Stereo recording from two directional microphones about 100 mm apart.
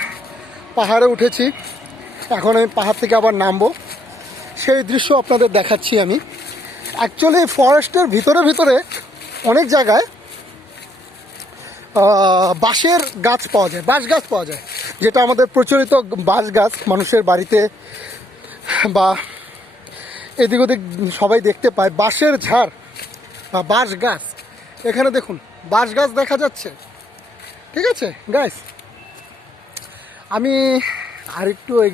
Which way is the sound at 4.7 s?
50° right (ahead or behind).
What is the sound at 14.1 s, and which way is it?
Speech, 5° right (ahead or behind).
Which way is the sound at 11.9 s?
35° right (ahead or behind).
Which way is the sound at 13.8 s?
20° right (ahead or behind).